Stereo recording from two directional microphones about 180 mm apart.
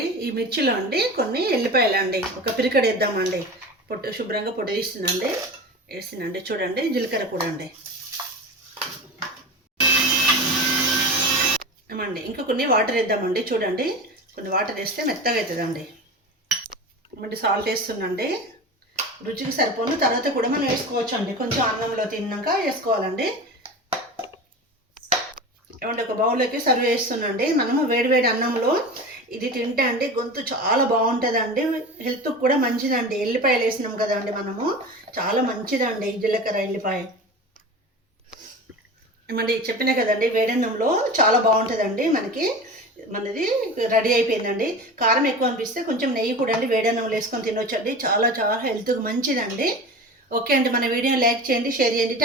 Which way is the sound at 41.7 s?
50° right (ahead or behind).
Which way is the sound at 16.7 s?
55° right (ahead or behind).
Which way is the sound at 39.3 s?
55° right (ahead or behind).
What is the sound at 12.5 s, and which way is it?
Speech, 55° right (ahead or behind).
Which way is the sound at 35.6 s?
50° right (ahead or behind).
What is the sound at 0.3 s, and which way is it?
Speech, 60° right (ahead or behind).